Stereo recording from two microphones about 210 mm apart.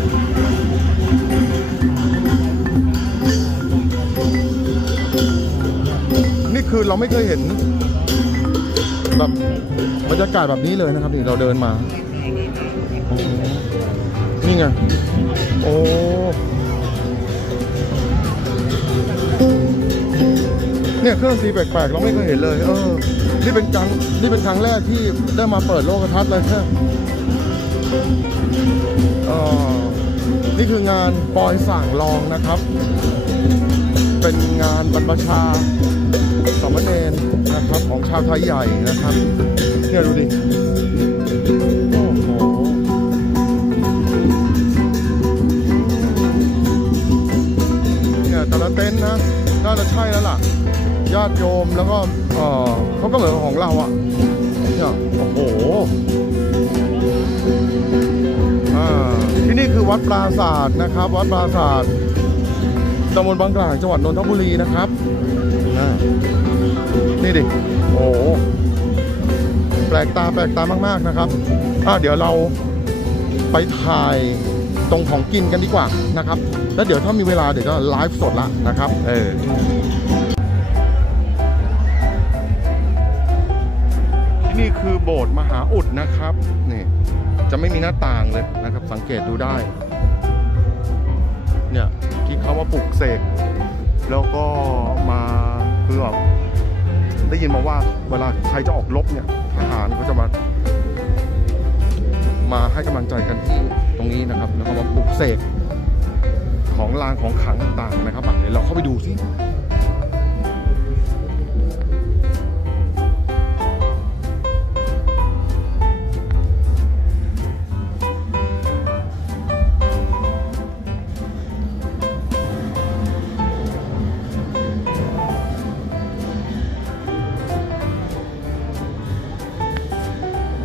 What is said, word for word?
นี่คือเราไม่เคยเห็นแบบบรรยากาศแบบนี้เลยนะครับนี่เราเดินมานี่ไงโอ้เนี่ยเครื่องสีแปลกๆเราไม่เคยเห็นเลยเออนี่เป็นครั้งนี่เป็นครั้งแรกที่ได้มาเปิดโลกทัศน์เลยครับอ๋อนี่คืองานปอยส่างลองนะครับเป็นงานบรรพชาสามเณรนะครับของชาวไทยใหญ่นะครับเนี่ยดูดิโอ้โหเนี่ยแต่ละเต็นท์นะน่าจะใช่แล้วล่ะญาติโยมแล้วก็เออเขาก็เหมือนของเราอ่ะเนี่ยโอ้โหอ่าที่นี่คือวัดปราศาสตร์นะครับวัดปราศาสตร์ตำบลบางกลางจังหวัดนนทบุรีนะครับนี่ดิโอ้แปลกตาแปลกตามากๆนะครับอ่ะเดี๋ยวเราไปถ่ายตรงของกินกันดีกว่านะครับแล้วเดี๋ยวถ้ามีเวลาเดี๋ยวจะไลฟ์สดละนะครับเออที่นี่คือโบสถ์มหาอุดนะครับนี่จะไม่มีหน้าต่างเลยนะครับสังเกตดูได้เนี่ยที่เขามาปลุกเสกแล้วก็มาคือแบบได้ยินมาว่าเวลาใครจะออกรบเนี่ยทหารเขาจะมามาให้กำลังใจกันที่ตรงนี้นะครับแล้วก็มาปลุกเสกของลางของขลังต่างๆนะครับเดี๋ยวเราเข้าไปดูสิ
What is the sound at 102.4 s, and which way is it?
Speech, 20° left (ahead or behind).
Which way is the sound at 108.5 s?
30° left (ahead or behind).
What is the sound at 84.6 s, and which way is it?
Speech, 5° left (ahead or behind).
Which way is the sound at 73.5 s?
25° left (ahead or behind).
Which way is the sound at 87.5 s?
Centre (ahead or behind).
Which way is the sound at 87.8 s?
15° left (ahead or behind).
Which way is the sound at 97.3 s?
15° left (ahead or behind).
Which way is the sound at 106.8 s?
15° left (ahead or behind).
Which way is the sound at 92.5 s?
20° left (ahead or behind).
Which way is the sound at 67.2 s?
15° left (ahead or behind).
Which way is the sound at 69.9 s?
20° left (ahead or behind).